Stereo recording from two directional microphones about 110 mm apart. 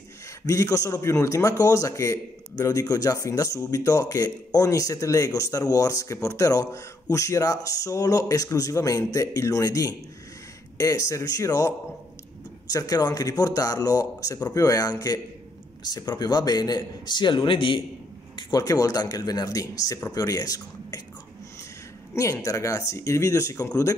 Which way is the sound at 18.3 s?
35° left (ahead or behind).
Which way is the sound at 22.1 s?
30° left (ahead or behind).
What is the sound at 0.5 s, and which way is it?
A man's voice, 30° left (ahead or behind).